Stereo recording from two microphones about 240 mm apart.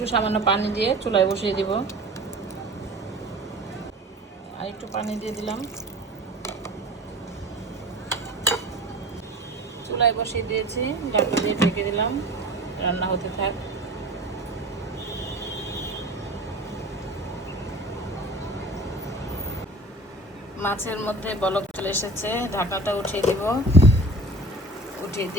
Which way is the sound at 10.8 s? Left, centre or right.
Centre.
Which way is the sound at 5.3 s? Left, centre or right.
Centre.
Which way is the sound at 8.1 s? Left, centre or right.
Centre.